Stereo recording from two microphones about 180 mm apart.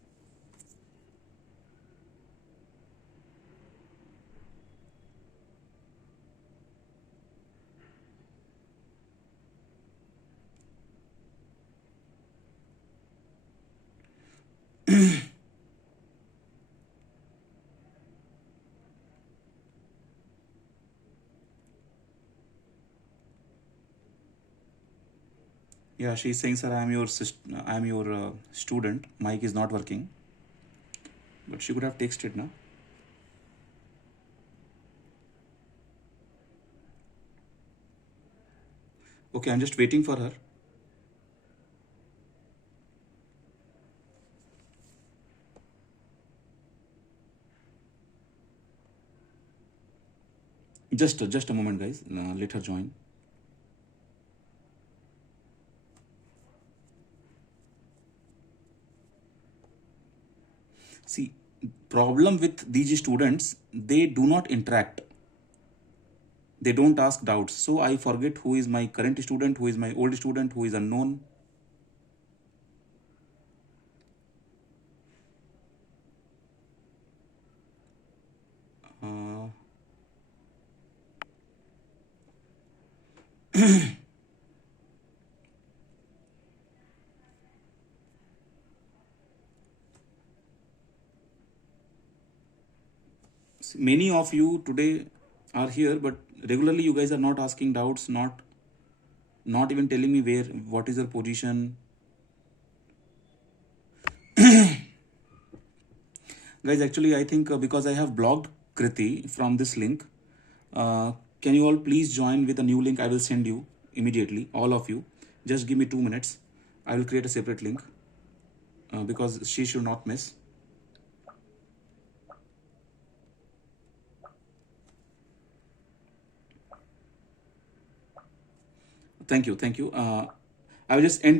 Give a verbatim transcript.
Yeah, she's saying, sir, I am your I am your uh, student. Mic is not working. But she could have texted, na? Okay, I'm just waiting for her. Just, just a moment, guys. Uh, let her join. See, problem with these students, they do not interact. They don't ask doubts. So I forget who is my current student, who is my old student, who is unknown. Uh, Many of you today are here, but regularly you guys are not asking doubts, not not even telling me where, what is your position. Guys, actually I think uh, because I have blocked Kriti from this link, uh, can you all please join with a new link? I will send you immediately, all of you. Just give me two minutes. I will create a separate link uh, because she should not miss. Thank you. Thank you. Uh, I will just end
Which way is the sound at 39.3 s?
80° right.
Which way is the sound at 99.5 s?
60° right (ahead or behind).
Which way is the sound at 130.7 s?
50° right (ahead or behind).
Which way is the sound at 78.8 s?
85° right.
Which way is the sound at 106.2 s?
65° right (ahead or behind).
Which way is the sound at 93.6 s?
45° right (ahead or behind).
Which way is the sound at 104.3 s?
60° right (ahead or behind).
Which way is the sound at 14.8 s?
75° right (ahead or behind).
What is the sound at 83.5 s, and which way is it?
Throat clearing, 85° right.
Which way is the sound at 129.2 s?
70° right (ahead or behind).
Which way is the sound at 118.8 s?
60° right (ahead or behind).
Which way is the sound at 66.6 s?
65° right (ahead or behind).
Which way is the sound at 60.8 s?
60° right (ahead or behind).